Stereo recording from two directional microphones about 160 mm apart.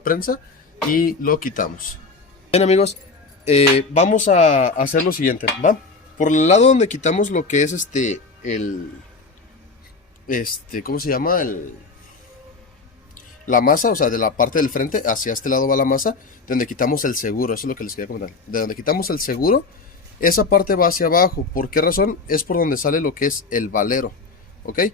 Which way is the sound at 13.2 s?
55° left (ahead or behind).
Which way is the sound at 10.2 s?
60° left (ahead or behind).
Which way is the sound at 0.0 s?
65° left (ahead or behind).